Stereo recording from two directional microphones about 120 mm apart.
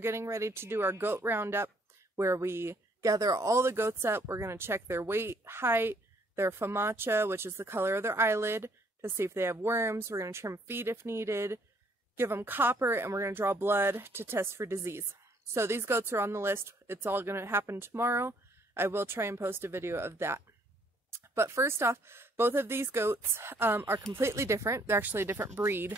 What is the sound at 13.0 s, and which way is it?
Speech, 20° right (ahead or behind).